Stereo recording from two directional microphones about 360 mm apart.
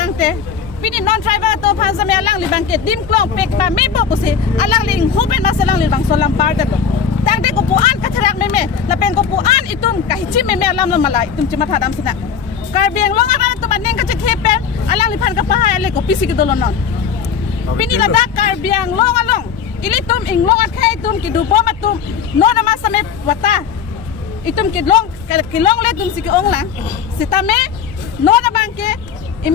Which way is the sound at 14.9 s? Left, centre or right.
Left.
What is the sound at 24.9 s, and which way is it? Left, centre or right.
Speech, left.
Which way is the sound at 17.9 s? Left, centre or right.
Centre.